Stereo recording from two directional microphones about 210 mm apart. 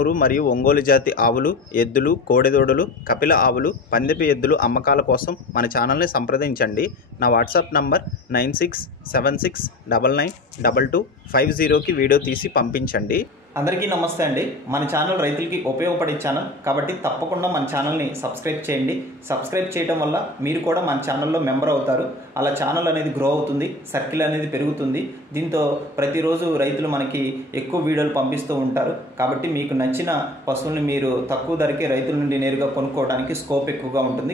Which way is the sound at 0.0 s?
40° left (ahead or behind).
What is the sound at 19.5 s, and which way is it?
Speech, 15° right (ahead or behind).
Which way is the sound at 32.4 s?
15° right (ahead or behind).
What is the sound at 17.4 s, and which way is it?
Speech, 15° right (ahead or behind).